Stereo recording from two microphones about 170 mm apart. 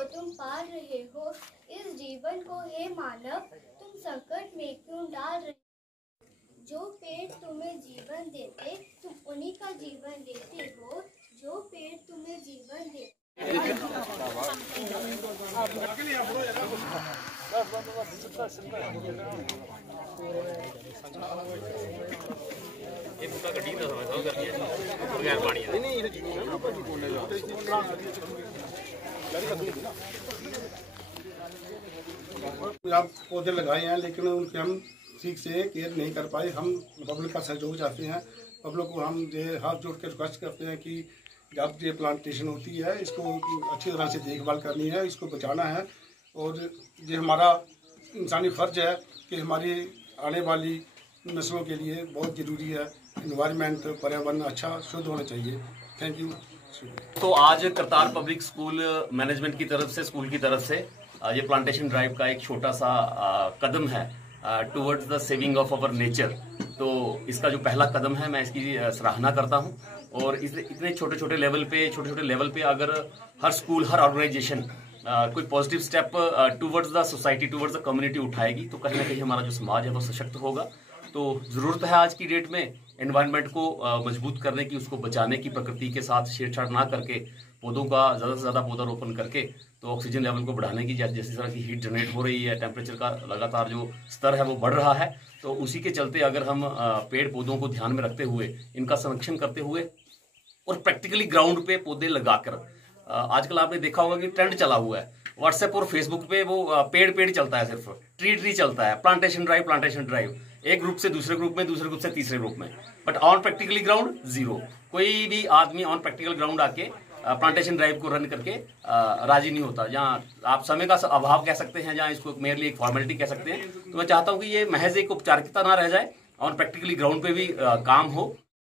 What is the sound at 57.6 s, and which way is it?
A man's voice, centre (ahead or behind).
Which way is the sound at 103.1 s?
Centre (ahead or behind).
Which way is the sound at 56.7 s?
30° right (ahead or behind).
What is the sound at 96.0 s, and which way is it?
Speech, centre (ahead or behind).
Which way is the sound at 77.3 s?
5° right (ahead or behind).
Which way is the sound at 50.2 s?
5° right (ahead or behind).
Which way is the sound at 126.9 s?
Centre (ahead or behind).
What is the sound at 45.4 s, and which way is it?
A man's voice, 10° right (ahead or behind).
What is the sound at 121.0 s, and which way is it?
A man's voice, 5° left (ahead or behind).